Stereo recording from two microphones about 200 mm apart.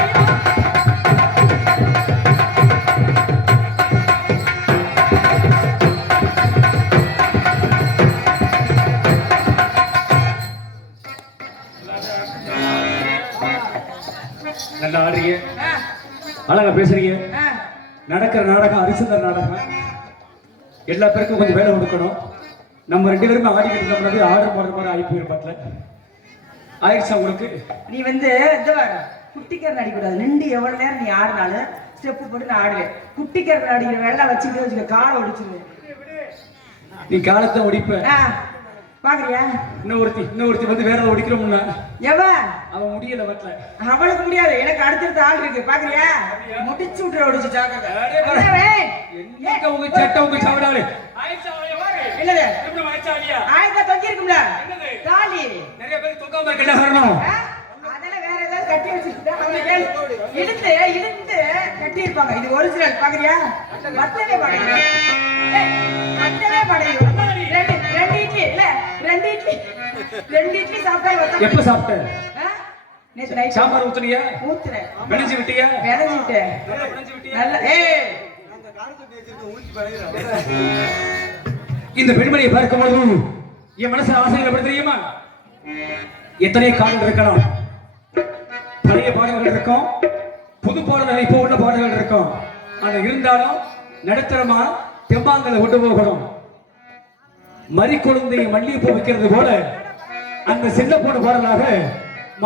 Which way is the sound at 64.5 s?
55° left (ahead or behind).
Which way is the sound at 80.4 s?
55° left (ahead or behind).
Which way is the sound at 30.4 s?
55° left (ahead or behind).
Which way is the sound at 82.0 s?
55° left (ahead or behind).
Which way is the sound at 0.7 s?
55° left (ahead or behind).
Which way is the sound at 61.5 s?
55° left (ahead or behind).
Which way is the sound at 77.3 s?
55° left (ahead or behind).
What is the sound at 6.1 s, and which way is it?
Music, 60° left (ahead or behind).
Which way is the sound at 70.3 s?
60° left (ahead or behind).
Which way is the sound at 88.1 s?
55° left (ahead or behind).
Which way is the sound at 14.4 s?
55° left (ahead or behind).